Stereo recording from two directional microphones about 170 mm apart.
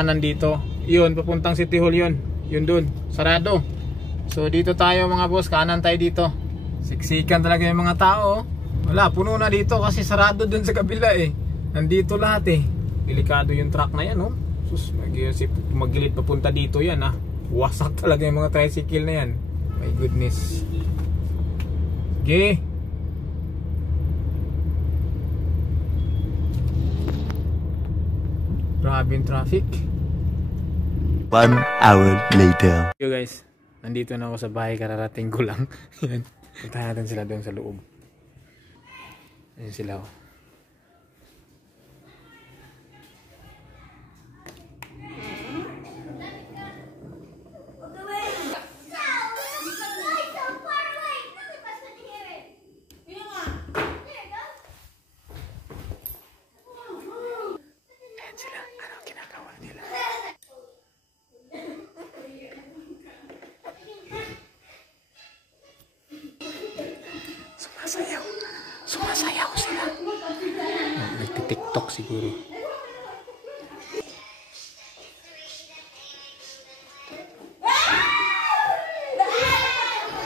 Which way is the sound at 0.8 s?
20° left (ahead or behind).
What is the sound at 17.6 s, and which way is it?
A man's voice, 15° left (ahead or behind).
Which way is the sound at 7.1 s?
10° left (ahead or behind).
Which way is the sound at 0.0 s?
5° right (ahead or behind).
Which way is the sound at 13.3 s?
20° left (ahead or behind).